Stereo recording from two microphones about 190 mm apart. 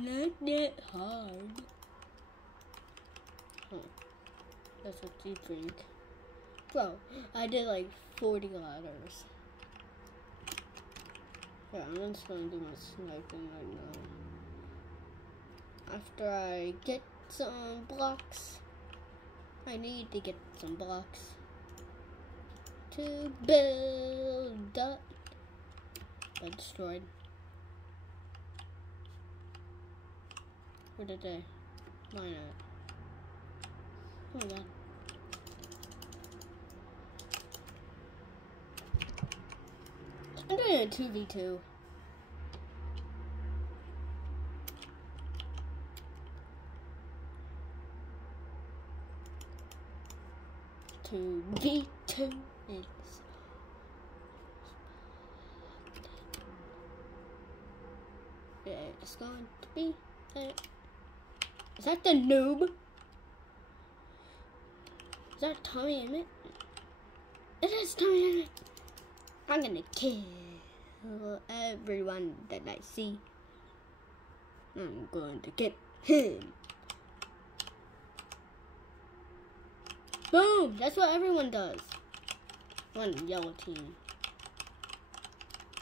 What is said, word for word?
Not that hard. Huh. That's what you think. Bro, I did like forty ladders. Yeah, I'm just gonna do my sniping right now. After I get some blocks, I need to get some blocks to build up. I destroyed. Where did they mine at? Hold on. I'm doing a two v two. two v two is it's going to be a, is that the noob? Is that Tommy Emmett? It is Tommy Emmett. I'm gonna kill everyone that I see. I'm going to get him. Boom! That's what everyone does. One yellow team.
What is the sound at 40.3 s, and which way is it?
A child's voice, 20° left (ahead or behind).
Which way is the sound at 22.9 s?
25° left (ahead or behind).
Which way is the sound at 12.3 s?
20° left (ahead or behind).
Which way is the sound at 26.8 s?
40° left (ahead or behind).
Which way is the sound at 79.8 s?
35° right (ahead or behind).